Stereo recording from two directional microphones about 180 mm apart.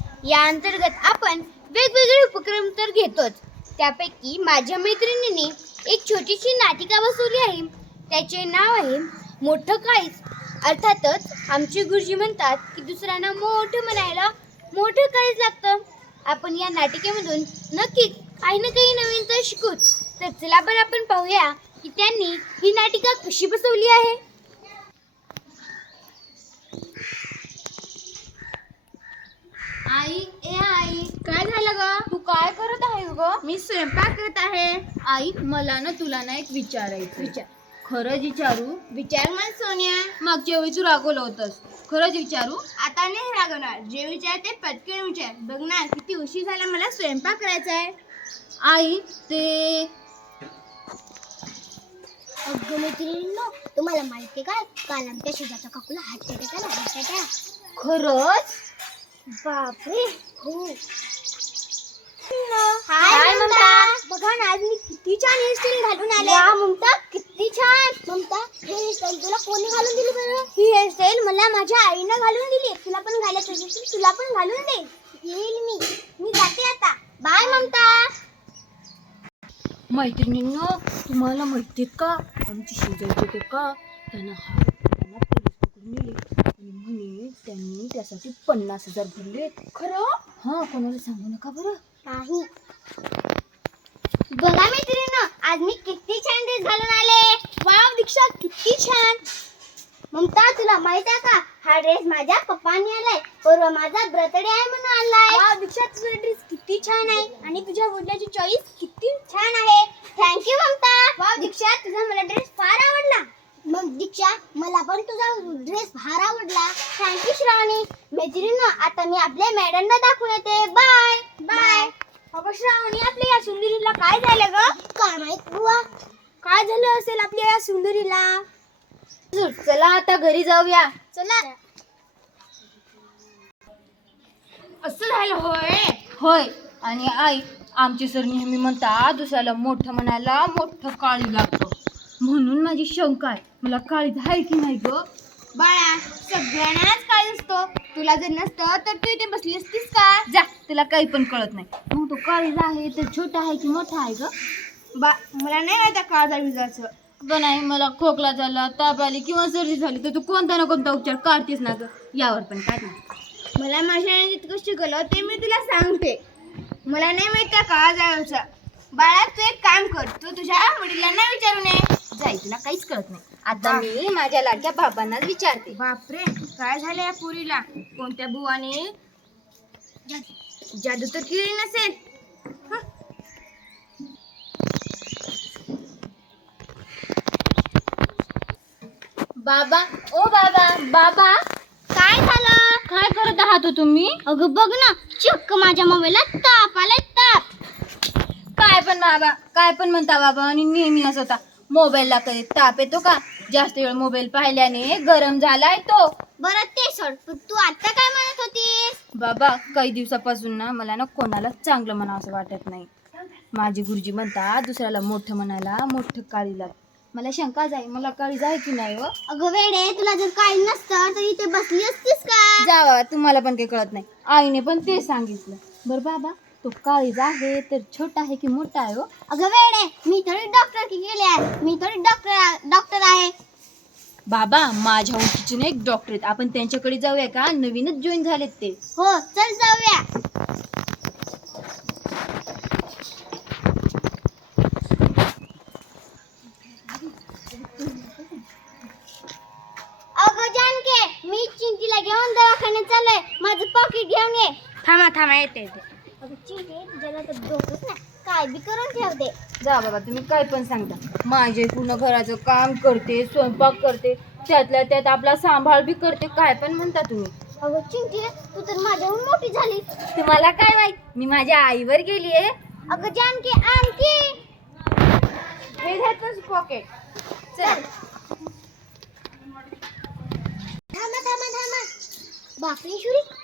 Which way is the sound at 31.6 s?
Centre (ahead or behind).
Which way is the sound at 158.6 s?
25° left (ahead or behind).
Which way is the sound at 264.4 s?
40° left (ahead or behind).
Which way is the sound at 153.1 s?
30° left (ahead or behind).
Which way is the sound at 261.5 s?
60° left (ahead or behind).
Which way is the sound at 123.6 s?
20° left (ahead or behind).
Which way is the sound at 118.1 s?
20° left (ahead or behind).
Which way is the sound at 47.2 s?
5° left (ahead or behind).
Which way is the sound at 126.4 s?
5° left (ahead or behind).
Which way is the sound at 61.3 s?
55° right (ahead or behind).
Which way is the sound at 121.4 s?
60° left (ahead or behind).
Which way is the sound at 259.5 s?
30° left (ahead or behind).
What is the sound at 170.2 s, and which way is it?
A child's voice, 10° right (ahead or behind).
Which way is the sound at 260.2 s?
45° left (ahead or behind).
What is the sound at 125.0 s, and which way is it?
A child's voice, 10° right (ahead or behind).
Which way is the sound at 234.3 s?
5° left (ahead or behind).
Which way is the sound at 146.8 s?
10° left (ahead or behind).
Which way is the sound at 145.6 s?
35° left (ahead or behind).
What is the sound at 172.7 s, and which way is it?
A woman's voice, 5° right (ahead or behind).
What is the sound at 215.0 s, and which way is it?
Speech, 30° left (ahead or behind).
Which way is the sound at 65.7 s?
25° left (ahead or behind).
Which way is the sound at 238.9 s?
5° right (ahead or behind).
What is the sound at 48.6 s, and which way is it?
Child singing, 10° right (ahead or behind).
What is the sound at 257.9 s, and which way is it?
A child's voice, 30° left (ahead or behind).